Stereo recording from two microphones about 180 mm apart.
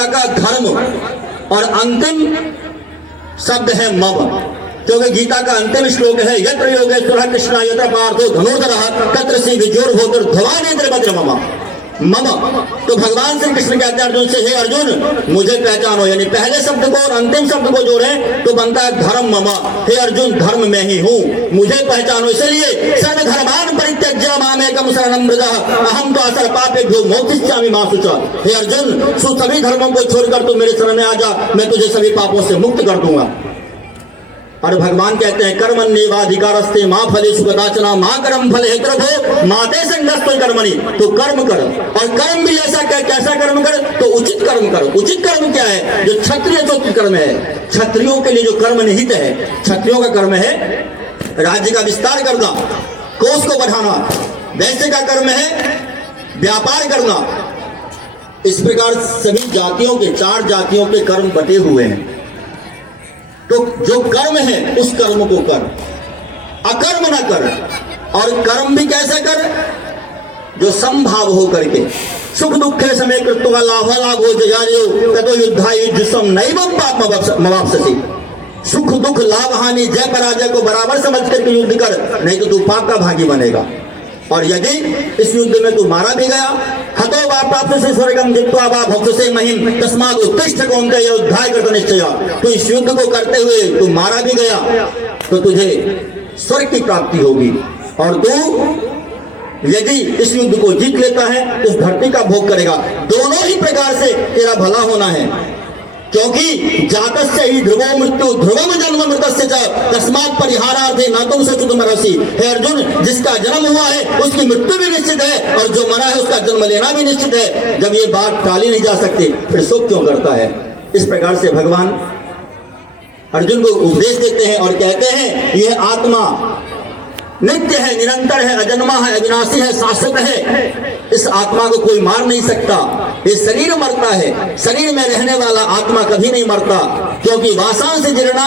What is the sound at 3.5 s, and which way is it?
A man's voice, 15° left (ahead or behind).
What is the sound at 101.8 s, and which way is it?
A man's voice, 20° left (ahead or behind).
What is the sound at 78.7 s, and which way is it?
A man's voice, 10° left (ahead or behind).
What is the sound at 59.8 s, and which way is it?
Speech, 55° left (ahead or behind).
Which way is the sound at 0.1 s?
15° left (ahead or behind).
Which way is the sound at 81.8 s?
10° left (ahead or behind).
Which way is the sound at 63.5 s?
65° left (ahead or behind).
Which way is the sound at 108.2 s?
20° left (ahead or behind).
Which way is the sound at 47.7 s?
15° left (ahead or behind).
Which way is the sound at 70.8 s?
15° left (ahead or behind).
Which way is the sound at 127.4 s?
10° left (ahead or behind).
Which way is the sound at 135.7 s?
15° left (ahead or behind).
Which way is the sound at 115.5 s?
20° left (ahead or behind).